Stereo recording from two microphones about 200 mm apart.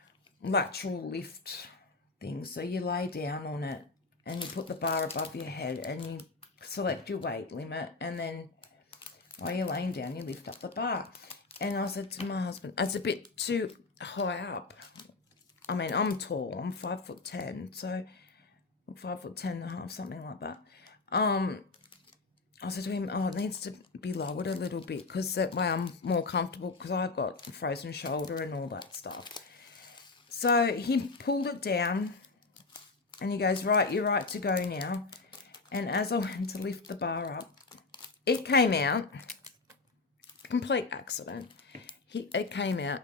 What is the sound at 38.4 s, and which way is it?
Speech, 55° left (ahead or behind).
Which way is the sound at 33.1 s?
50° left (ahead or behind).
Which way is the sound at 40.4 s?
60° left (ahead or behind).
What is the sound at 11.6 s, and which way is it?
Speech, 55° left (ahead or behind).